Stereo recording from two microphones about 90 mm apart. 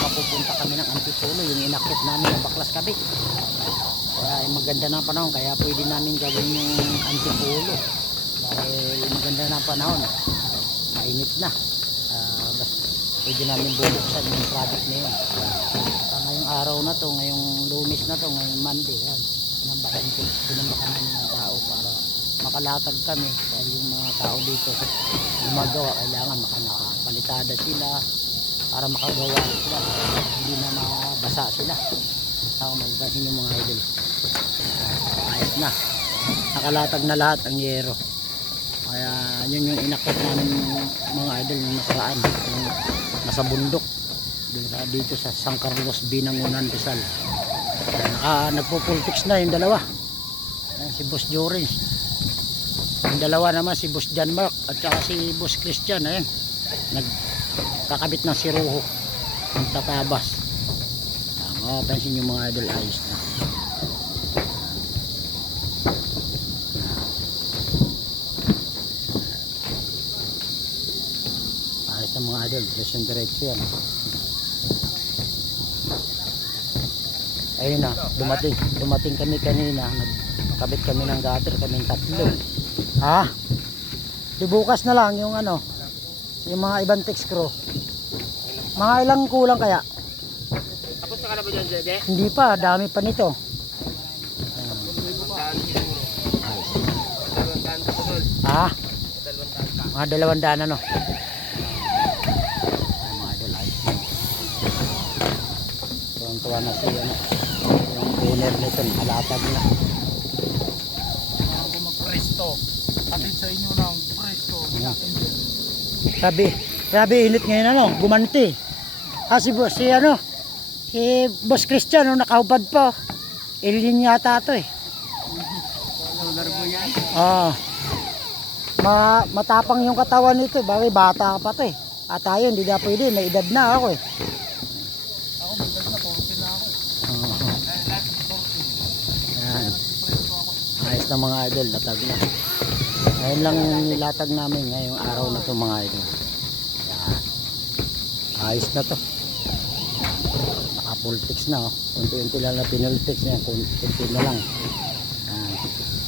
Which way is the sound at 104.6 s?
25° left (ahead or behind).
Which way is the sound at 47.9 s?
10° right (ahead or behind).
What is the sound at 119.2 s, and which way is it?
Speech, 50° right (ahead or behind).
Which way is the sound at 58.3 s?
10° right (ahead or behind).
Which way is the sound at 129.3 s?
35° right (ahead or behind).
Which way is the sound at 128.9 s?
60° right (ahead or behind).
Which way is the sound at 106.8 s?
75° left (ahead or behind).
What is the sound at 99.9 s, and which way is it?
Cricket, 15° right (ahead or behind).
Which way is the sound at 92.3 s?
35° right (ahead or behind).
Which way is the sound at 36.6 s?
Centre (ahead or behind).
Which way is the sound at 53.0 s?
5° left (ahead or behind).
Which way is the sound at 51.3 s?
Centre (ahead or behind).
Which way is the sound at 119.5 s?
25° right (ahead or behind).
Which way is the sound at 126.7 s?
Centre (ahead or behind).